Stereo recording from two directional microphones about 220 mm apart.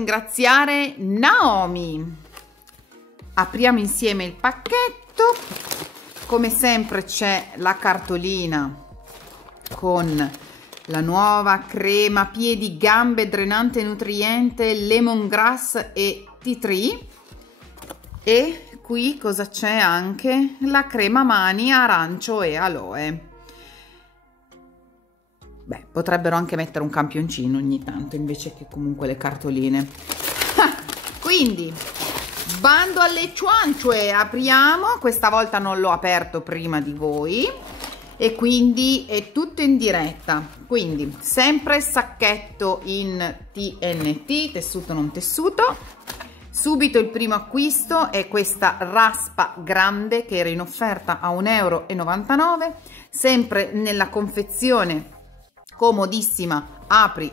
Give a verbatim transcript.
ringraziare Naomi. Apriamo insieme il pacchetto. Come sempre c'è la cartolina con la nuova crema piedi gambe drenante nutriente lemongrass e tea tree, e qui cosa c'è? Anche la crema mani arancio e aloe. Beh, potrebbero anche mettere un campioncino ogni tanto invece che comunque le cartoline. Quindi bando alle ciance, apriamo. Questa volta non l'ho aperto prima di voi e quindi è tutto in diretta. Quindi sempre sacchetto in T N T, tessuto non tessuto. Subito il primo acquisto è questa raspa grande che era in offerta a un euro e novantanove, sempre nella confezione comodissima apri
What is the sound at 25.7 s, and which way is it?
Speech, 10° left (ahead or behind).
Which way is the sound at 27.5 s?
20° left (ahead or behind).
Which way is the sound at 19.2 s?
15° left (ahead or behind).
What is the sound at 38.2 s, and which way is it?
A woman's voice, 15° left (ahead or behind).